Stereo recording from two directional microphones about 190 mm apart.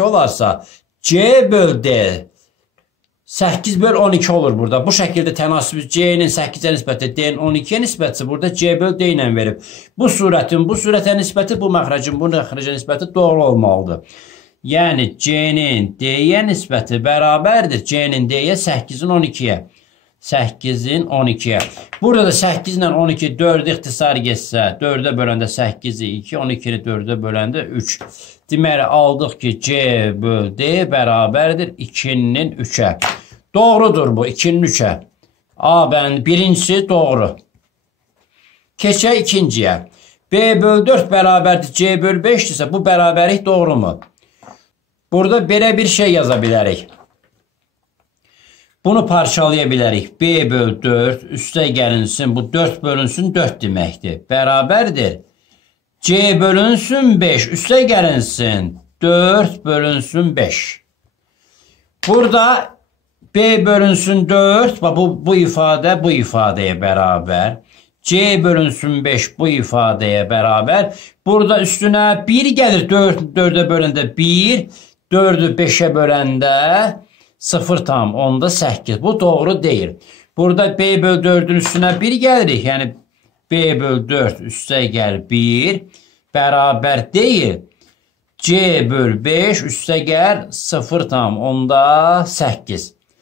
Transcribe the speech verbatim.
olarsa C böl D səkkiz böl on iki olur burada. Bu şəkildə tənasüb C-nin səkkizə nisbəti D-nin on ikiyə nisbəti burada C böl D ilə verib. Bu surətin bu surətə nisbəti, bu məxrəcin bu məxrəcə nisbəti doğru olmalıdır. Yəni C-nin D-yə nisbəti bərabərdir. C-nin D-yə səkkizin on ikiyə. səkkizin on ikiyə. Burada da səkkiz ilə on iki dörd ixtisar geçsə, dördə böləndə səkkizi iki, on ikini dördə böləndə üç. Deməli, aldıq ki, C böl D bərabərdir ikinin üçə. Doğrudur bu, ikinin üçə. A bənd birincisi doğru. Keçək ikinciyə. B böl dörd bərabərdir C böl beşdirsə, bu bərabərlik doğru mu? Burada belə bir şey yaza bilərik. Bunu parçalaya bilərik. B böl dörd üstə gəlinsin. Bu dörd bölünsün dörd deməkdir. Bərabərdir. C bölünsün beş. Üstə gəlinsin. dörd bölünsün beş. Burada B bölünsün dörd. Bu, bu ifadə bu ifadəyə bərabər. C bölünsün beş bu ifadəyə bərabər. Burada üstünə bir gəlir. dördə böləndə bir. dördü beşə böləndə sıfır tam onda səkkiz. Bu doğru deyil. Burada B böl dördün üstünə bir gəlirik. Yəni B böl dörd üstə gəl bir. Bərabər deyil. C böl beş üstə gəl sıfır tam onda səkkiz.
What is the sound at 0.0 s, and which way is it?
Speech, 35° left (ahead or behind).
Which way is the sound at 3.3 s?
35° left (ahead or behind).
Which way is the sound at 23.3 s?
40° left (ahead or behind).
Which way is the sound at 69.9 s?
25° left (ahead or behind).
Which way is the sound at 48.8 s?
30° left (ahead or behind).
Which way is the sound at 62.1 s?
20° left (ahead or behind).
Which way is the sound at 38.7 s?
30° left (ahead or behind).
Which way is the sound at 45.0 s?
25° left (ahead or behind).